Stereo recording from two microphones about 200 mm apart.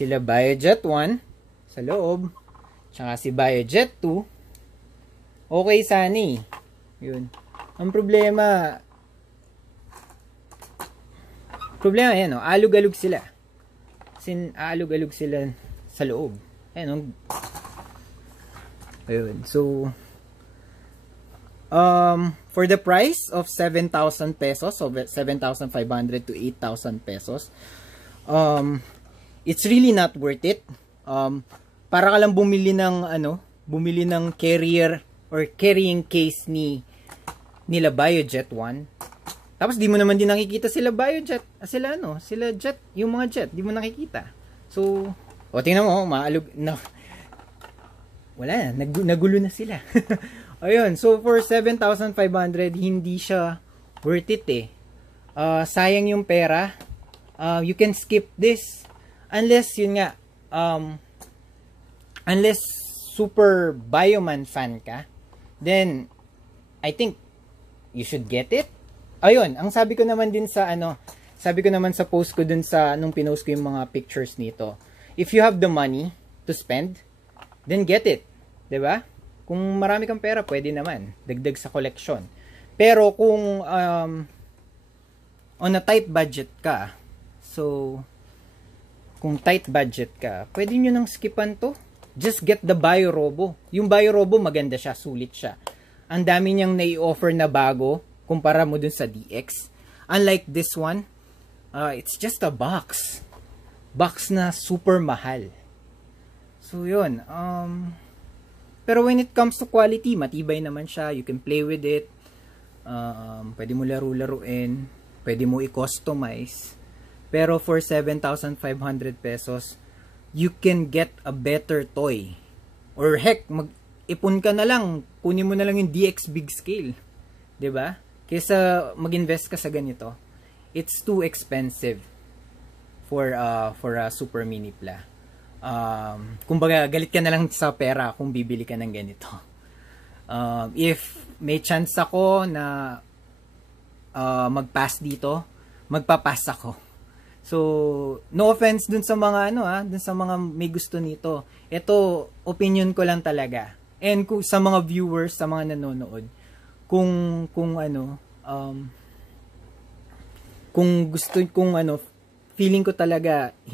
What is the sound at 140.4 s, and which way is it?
Speech, centre (ahead or behind).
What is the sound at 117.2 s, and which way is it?
Speech, 5° left (ahead or behind).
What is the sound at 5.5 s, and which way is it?
Speech, 5° right (ahead or behind).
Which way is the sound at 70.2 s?
10° left (ahead or behind).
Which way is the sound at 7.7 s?
25° right (ahead or behind).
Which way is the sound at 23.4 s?
10° right (ahead or behind).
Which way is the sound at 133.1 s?
Centre (ahead or behind).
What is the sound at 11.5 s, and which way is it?
Speech, 5° right (ahead or behind).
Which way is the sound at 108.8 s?
Centre (ahead or behind).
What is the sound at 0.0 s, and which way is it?
Speech, 10° right (ahead or behind).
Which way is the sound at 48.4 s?
10° left (ahead or behind).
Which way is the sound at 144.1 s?
5° right (ahead or behind).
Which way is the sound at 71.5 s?
5° right (ahead or behind).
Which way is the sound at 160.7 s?
Centre (ahead or behind).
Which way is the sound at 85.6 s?
5° right (ahead or behind).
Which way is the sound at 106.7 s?
Centre (ahead or behind).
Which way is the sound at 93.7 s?
Centre (ahead or behind).